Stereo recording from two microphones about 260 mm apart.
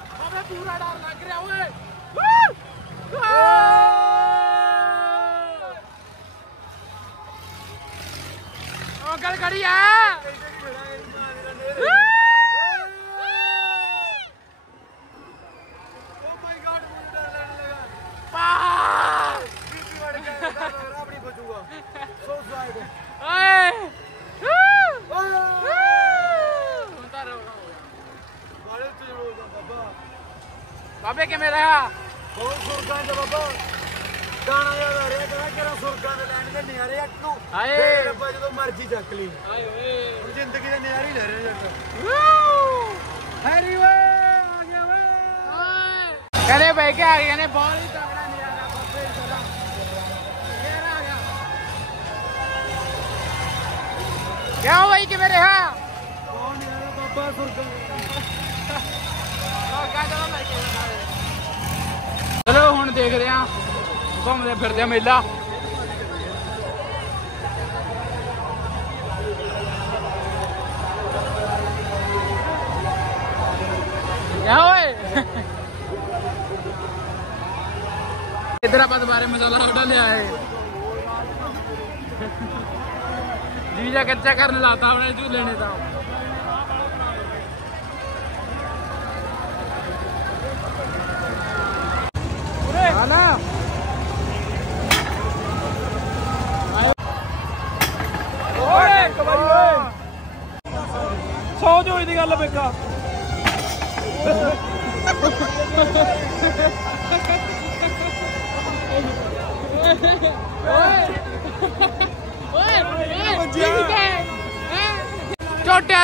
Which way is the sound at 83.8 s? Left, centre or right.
Centre.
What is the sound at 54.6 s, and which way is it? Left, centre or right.
Speech, centre.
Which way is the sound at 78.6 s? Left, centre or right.
Centre.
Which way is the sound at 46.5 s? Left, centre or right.
Centre.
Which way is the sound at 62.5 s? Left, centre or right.
Centre.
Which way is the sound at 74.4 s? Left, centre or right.
Right.